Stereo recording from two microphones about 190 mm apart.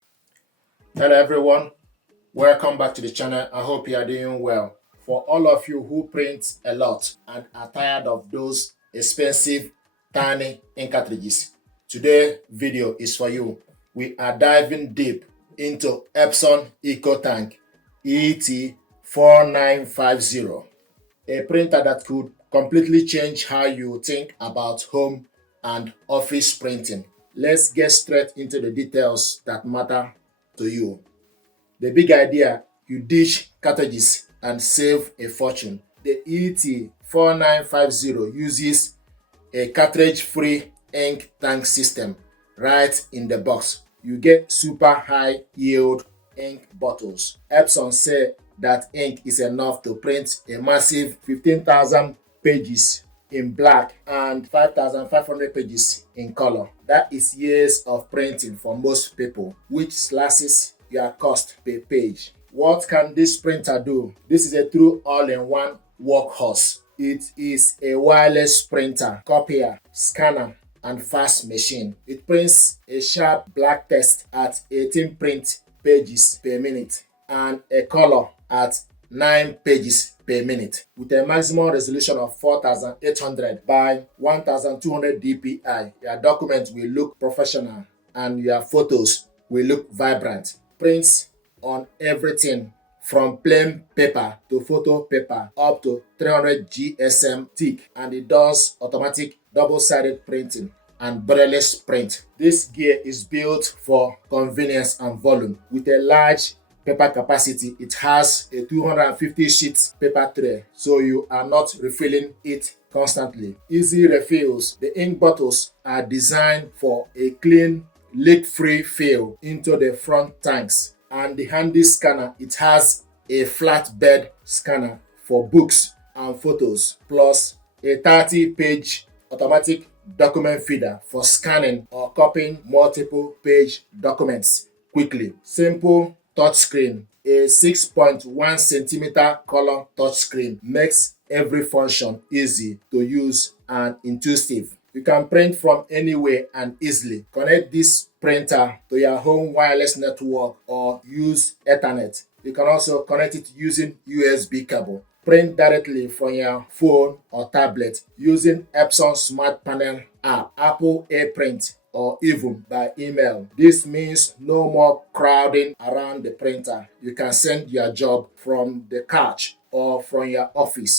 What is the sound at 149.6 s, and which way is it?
Speech, 60° right (ahead or behind).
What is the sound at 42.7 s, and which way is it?
Speech, 55° right (ahead or behind).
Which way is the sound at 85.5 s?
60° right (ahead or behind).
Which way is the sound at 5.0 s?
50° right (ahead or behind).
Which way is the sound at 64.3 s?
55° right (ahead or behind).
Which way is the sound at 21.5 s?
50° right (ahead or behind).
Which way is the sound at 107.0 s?
60° right (ahead or behind).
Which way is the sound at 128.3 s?
60° right (ahead or behind).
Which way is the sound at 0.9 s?
40° right (ahead or behind).